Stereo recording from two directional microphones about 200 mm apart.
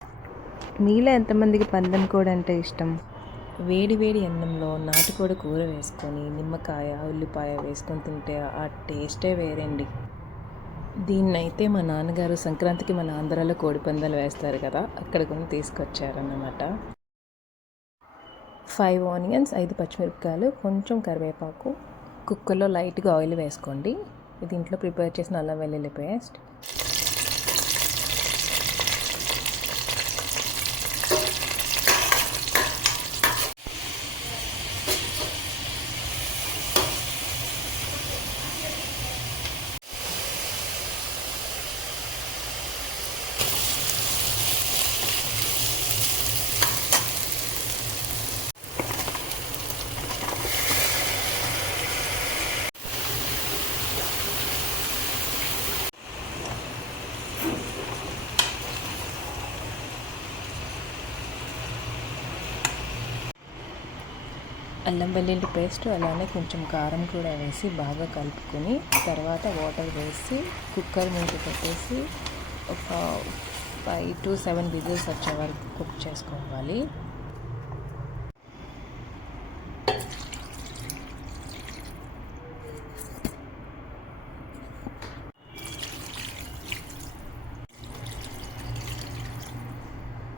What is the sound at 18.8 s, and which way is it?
Speech, 25° left (ahead or behind).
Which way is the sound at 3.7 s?
25° left (ahead or behind).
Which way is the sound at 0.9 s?
5° left (ahead or behind).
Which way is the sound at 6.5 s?
25° left (ahead or behind).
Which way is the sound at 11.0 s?
25° left (ahead or behind).